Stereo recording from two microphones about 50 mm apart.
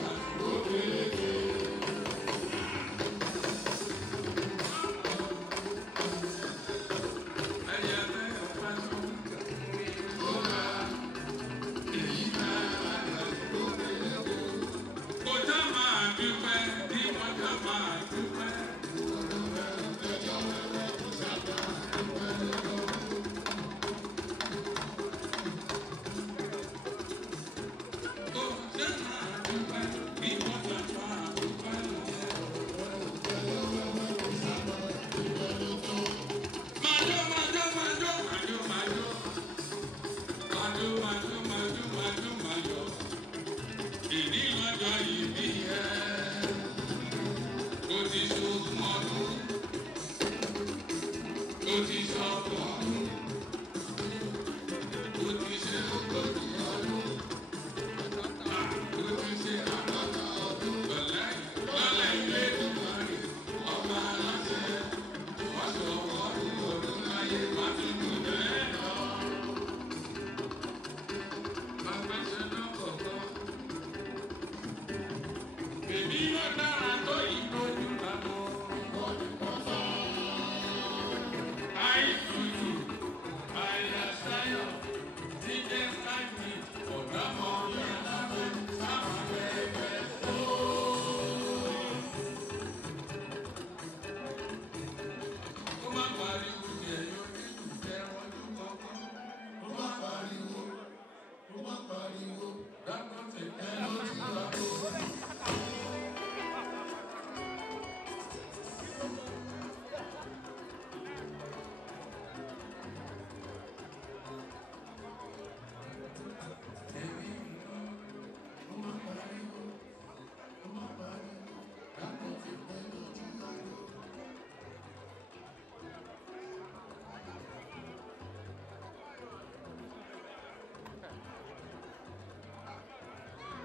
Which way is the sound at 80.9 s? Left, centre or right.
Right.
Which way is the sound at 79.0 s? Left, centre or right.
Left.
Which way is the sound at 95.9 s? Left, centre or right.
Left.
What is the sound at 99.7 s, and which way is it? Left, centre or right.
Music, left.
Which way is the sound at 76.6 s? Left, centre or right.
Centre.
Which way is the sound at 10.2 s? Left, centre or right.
Centre.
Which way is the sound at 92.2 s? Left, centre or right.
Left.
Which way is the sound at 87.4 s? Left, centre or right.
Left.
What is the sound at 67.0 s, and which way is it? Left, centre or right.
Music, centre.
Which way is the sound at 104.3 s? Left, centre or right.
Left.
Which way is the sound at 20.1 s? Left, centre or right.
Centre.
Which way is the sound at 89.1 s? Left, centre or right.
Left.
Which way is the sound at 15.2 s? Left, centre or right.
Centre.